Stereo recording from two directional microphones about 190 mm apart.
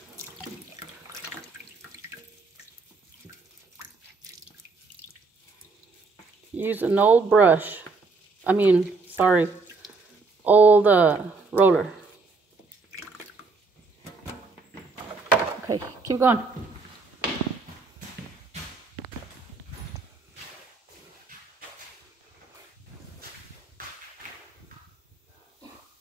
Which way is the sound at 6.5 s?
10° right (ahead or behind).